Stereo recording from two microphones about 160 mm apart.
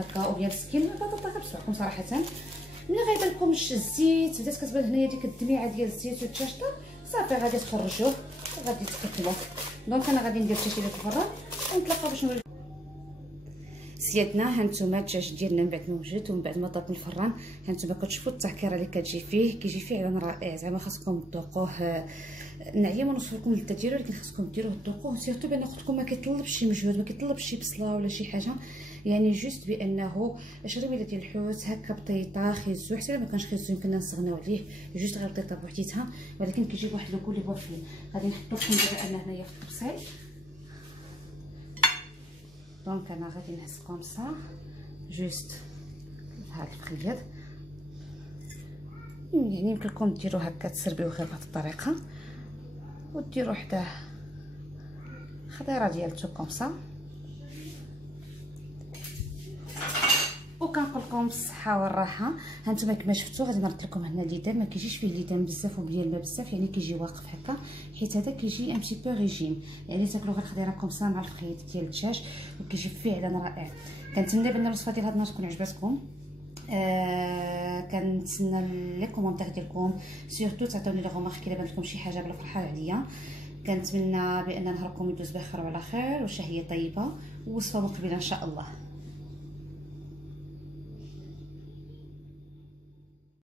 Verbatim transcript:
هكا وبيان السكين البطاطا كتبصحكم صراحه ملي غيبان لكم الزيت بدات كتبان هنايا ديك الدميعه ديال الزيت والتشطه صافي غادي تخرجوه وغادي تقدموه. دونك انا غادي ندير التشكيله في الفران ونتلاقاو باش نوريكم سيادنا. هانتوما الدجاج ديالنا من بعد ما وجد ومن بعد ما طاب من الفران هانتوما كتشوفوا التحكيره اللي كتجي فيه كيجي فعلا رائع. زعما خاصكم تذوقوه. نعيا ما نوصف لكم اللذه ديالو ولكن خاصكم ديروه تذوقوه سيرتو بان اختكم ما كيطلبش شي مجهود ما كيطلبش شي بصله ولا شي حاجه يعني جوست بانه شريميله ديال الحوت هكا بطيطه خيزو حتى ما كانش خيزو يمكننا نستغناو عليه جوست غير بطيطه بوحديتها ولكن كيجي بواحد لوكو اللي بوفين. غادي نحطو لكم دابا انا هنايا في الطبسيل. دونك انا غادي نهز كوم سا جوست بهاد الخيط يعني يمكن لكم ديروا هكا تسربيو غير بهاد الطريقه وديروا حداه خضيره ديالتو كوم سا. وكنقول لكم بالصحه والراحه. هانتوما كما شفتوا غادي نرد لكم هنا الليدان ما كيجيش فيه الليدان بزاف وبليا الماء بزاف يعني كيجي واقف هكا حيت هذا كيجي ان بتي بو ريجيم يعني تاكلوا غير خضيره كومسا مع الفخيط ديال الدجاج وكيجي فعلا رائع. كنتمنى بان الوصفه ديال هذا النهار تكون عجبتكم. آه كنتسنى لي كومونتير ديالكم سورتو تعطوني لي غومارك الا بانت لكم شي حاجه بلا فرحه عليا. كنتمنى بان نهاركم يدوز بخير وعلى خير وشهيه طيبه ووصفه مقبله ان شاء الله.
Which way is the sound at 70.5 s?
30° right (ahead or behind).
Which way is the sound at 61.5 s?
15° right (ahead or behind).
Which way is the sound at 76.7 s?
40° right (ahead or behind).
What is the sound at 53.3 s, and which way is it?
Speech, centre (ahead or behind).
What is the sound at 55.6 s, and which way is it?
Speech, 5° right (ahead or behind).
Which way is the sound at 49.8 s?
5° right (ahead or behind).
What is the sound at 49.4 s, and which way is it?
A woman's voice, 25° right (ahead or behind).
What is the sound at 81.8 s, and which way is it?
A woman's voice, 40° right (ahead or behind).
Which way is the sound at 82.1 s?
55° right (ahead or behind).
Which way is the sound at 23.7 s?
55° right (ahead or behind).